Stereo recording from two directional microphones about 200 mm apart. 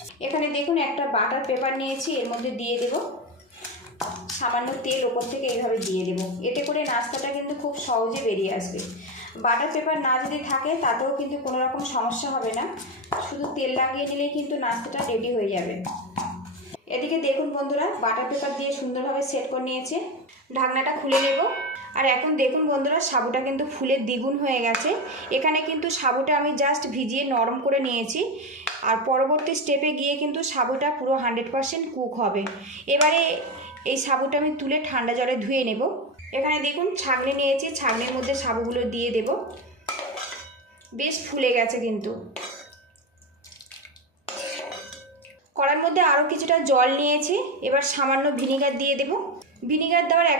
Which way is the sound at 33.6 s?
35° right (ahead or behind).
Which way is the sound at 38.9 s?
40° right (ahead or behind).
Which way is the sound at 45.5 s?
40° right (ahead or behind).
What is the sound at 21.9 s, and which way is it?
A woman's voice, 40° right (ahead or behind).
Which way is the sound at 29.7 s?
40° right (ahead or behind).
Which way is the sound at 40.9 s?
40° right (ahead or behind).